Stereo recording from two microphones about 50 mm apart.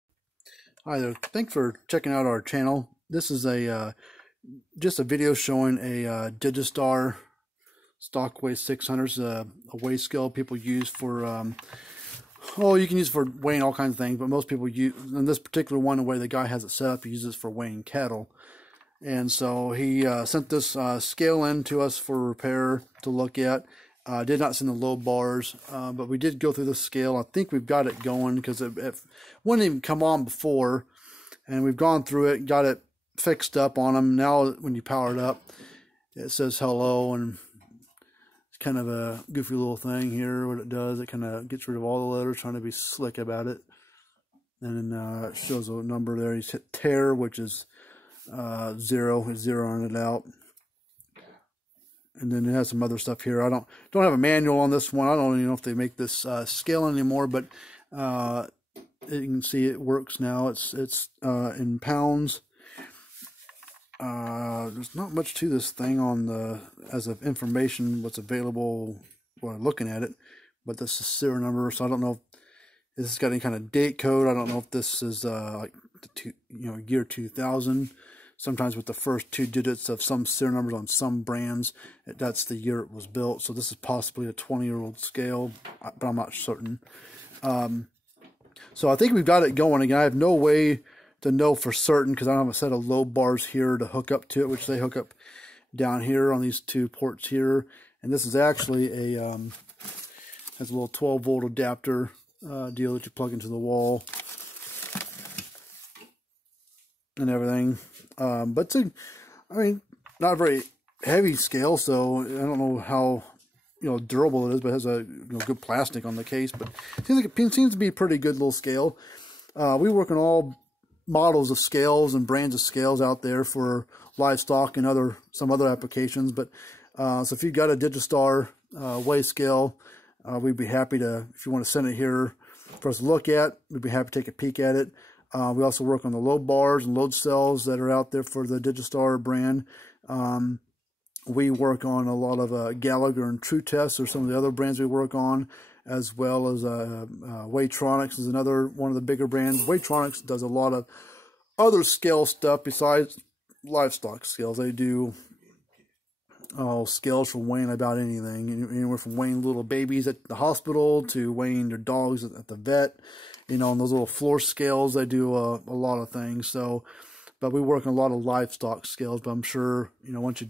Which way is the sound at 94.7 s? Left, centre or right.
Centre.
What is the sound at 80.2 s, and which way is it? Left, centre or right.
Speech, left.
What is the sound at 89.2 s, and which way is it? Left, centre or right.
Speech, left.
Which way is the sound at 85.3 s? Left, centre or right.
Left.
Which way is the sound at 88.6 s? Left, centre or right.
Centre.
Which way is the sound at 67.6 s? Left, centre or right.
Centre.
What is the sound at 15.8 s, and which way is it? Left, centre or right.
Speech, left.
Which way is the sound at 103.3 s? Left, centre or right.
Left.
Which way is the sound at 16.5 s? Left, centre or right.
Left.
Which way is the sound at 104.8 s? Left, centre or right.
Left.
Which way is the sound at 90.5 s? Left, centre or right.
Centre.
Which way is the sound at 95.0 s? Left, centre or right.
Centre.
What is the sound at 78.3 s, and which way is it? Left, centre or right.
Speech, left.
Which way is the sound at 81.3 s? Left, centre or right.
Left.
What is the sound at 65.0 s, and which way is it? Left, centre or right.
Speech, centre.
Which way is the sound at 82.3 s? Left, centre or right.
Left.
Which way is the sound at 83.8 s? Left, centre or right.
Left.